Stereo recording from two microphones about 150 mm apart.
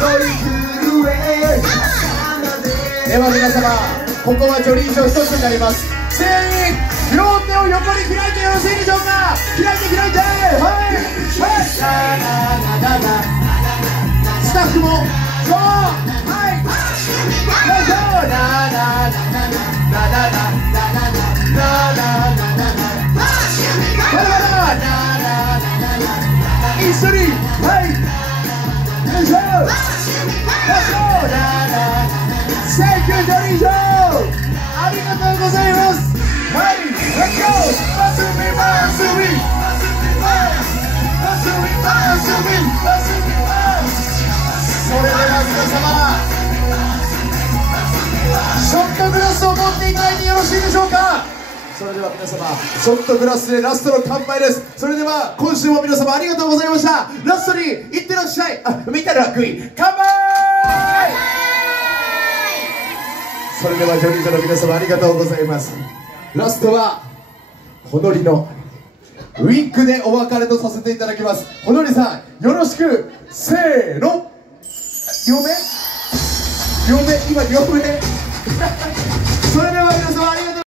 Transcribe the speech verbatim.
では皆様、ここはジョリー賞一つになります。全員両手を横に開いてよろしいでしょうか。開いて開いて、はいはい、スタッフもそう、はい、一緒に、はい、よいしょ、センキュージョリー賞、ありがとうございます。はい、レッツゴー、マスミマスミマスミマスミマスミマスミマス。それでは皆様、ショットグラスを持っていただいてよろしいでしょうか。それでは皆様、ショットグラスでラストの乾杯です。それでは今週も皆様ありがとうございました。ラストにいってらっしゃい、あ、見たらグイ乾杯。それではジョリー賞の皆様ありがとうございます。ラストはほのりのウィンクでお別れとさせていただきます。ほのりさん、よろしく。せーの、嫁嫁今嫁それでは皆様ありがとうございます。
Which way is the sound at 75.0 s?
25° left (ahead or behind).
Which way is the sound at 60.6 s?
15° left (ahead or behind).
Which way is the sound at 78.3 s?
15° left (ahead or behind).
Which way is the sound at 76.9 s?
20° left (ahead or behind).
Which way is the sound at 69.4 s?
45° left (ahead or behind).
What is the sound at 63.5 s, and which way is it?
A man's voice, 15° left (ahead or behind).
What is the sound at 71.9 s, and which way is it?
Speech, 25° left (ahead or behind).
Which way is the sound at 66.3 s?
25° left (ahead or behind).